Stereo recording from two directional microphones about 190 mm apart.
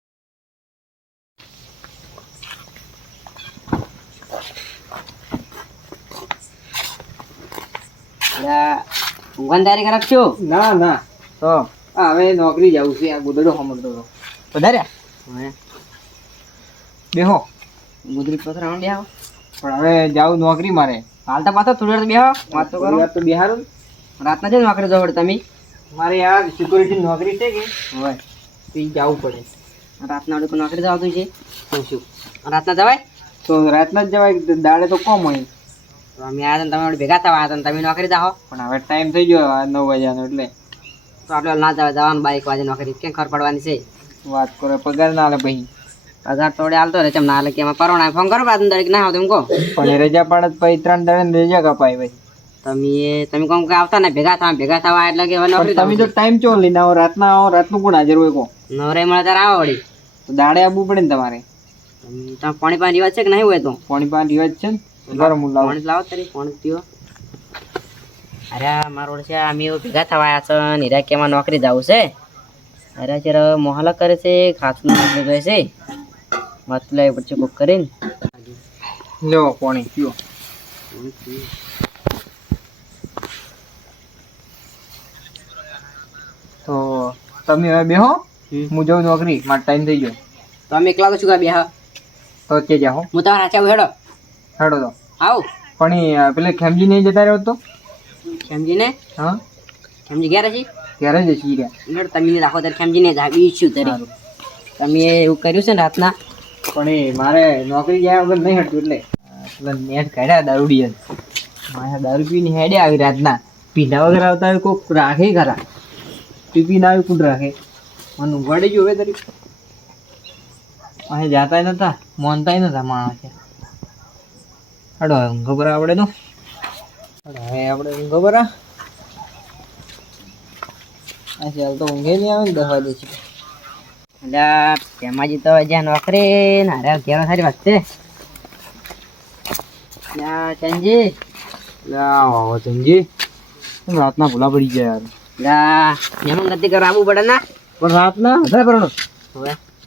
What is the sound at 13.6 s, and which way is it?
Speech, 10° left (ahead or behind).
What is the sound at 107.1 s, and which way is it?
Speech, 25° left (ahead or behind).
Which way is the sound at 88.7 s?
10° left (ahead or behind).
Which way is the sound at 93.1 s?
30° left (ahead or behind).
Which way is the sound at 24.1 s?
5° left (ahead or behind).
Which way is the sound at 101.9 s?
30° left (ahead or behind).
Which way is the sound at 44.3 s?
20° left (ahead or behind).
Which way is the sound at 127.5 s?
20° left (ahead or behind).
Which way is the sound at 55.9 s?
15° left (ahead or behind).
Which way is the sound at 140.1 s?
10° left (ahead or behind).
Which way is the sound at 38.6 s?
15° left (ahead or behind).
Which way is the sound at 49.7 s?
20° left (ahead or behind).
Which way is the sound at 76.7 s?
10° left (ahead or behind).